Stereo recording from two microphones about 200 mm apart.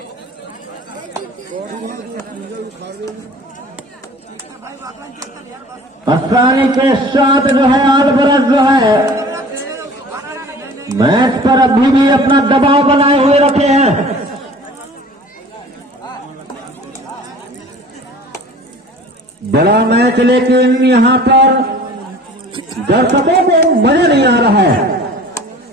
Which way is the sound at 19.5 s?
55° right (ahead or behind).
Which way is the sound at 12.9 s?
25° right (ahead or behind).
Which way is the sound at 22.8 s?
60° right (ahead or behind).